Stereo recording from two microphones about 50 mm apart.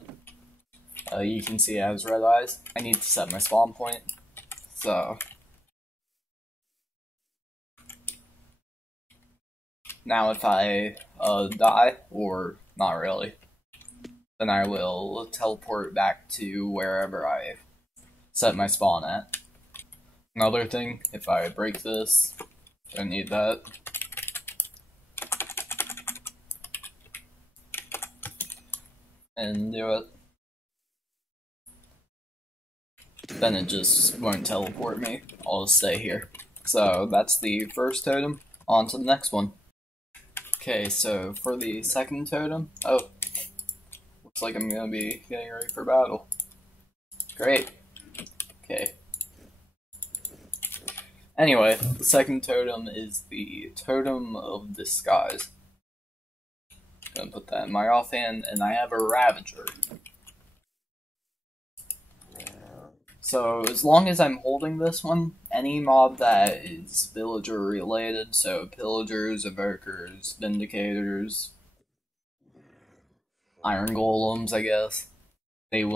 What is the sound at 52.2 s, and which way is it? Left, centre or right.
Speech, centre.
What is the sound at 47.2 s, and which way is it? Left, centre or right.
Typing, left.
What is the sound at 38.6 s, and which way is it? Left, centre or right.
Speech, centre.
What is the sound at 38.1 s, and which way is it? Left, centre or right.
Speech, left.